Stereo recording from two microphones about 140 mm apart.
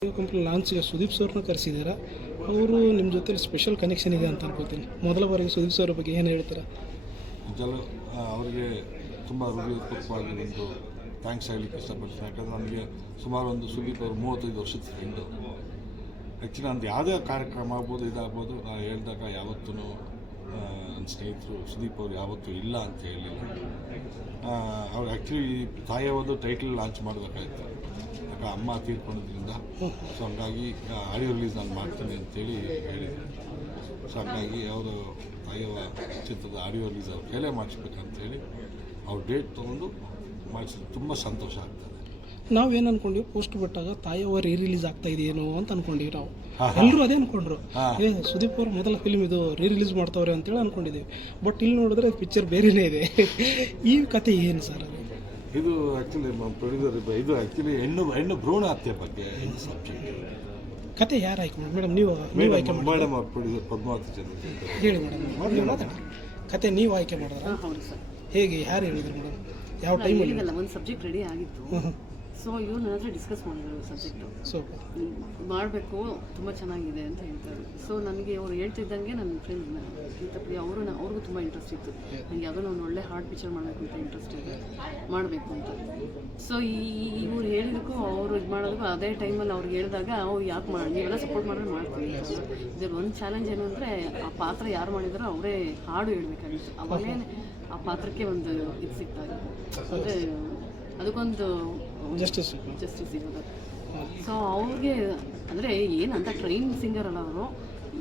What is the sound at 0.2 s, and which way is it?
Speech, 90° right.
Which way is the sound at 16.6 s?
25° right (ahead or behind).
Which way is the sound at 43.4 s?
90° right.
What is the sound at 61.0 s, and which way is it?
Speech, 90° right.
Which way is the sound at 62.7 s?
50° right (ahead or behind).